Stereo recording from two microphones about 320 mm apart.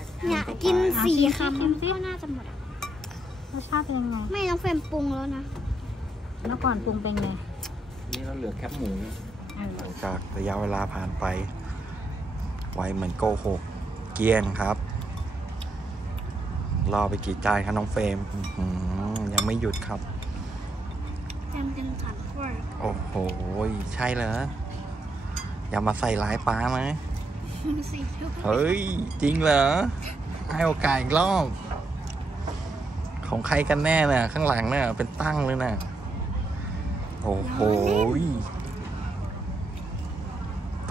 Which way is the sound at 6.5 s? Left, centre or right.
Left.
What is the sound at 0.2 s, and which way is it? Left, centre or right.
A woman's voice, centre.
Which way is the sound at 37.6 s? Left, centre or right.
Centre.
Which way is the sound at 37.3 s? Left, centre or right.
Centre.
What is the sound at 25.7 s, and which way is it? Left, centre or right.
Speech, centre.